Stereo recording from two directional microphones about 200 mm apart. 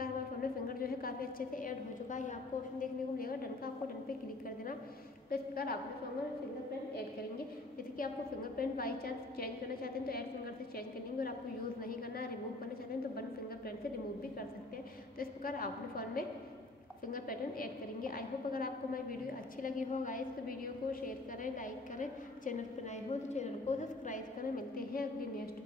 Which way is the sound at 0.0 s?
45° left (ahead or behind).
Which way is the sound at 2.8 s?
45° left (ahead or behind).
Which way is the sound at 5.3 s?
50° left (ahead or behind).